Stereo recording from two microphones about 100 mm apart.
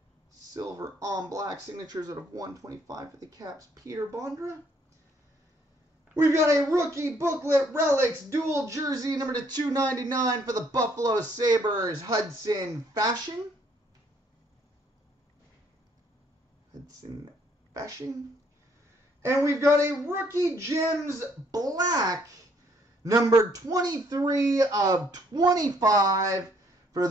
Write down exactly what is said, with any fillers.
Silver on black signatures out of one twenty-five for the Caps, Peter Bondra. We've got a rookie booklet relics dual jersey number to two ninety-nine for the Buffalo Sabres, Hudson Fasching. Hudson Fasching. And we've got a rookie gems black number twenty-three of twenty-five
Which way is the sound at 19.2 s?
30° right (ahead or behind).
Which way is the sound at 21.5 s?
40° right (ahead or behind).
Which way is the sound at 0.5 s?
35° right (ahead or behind).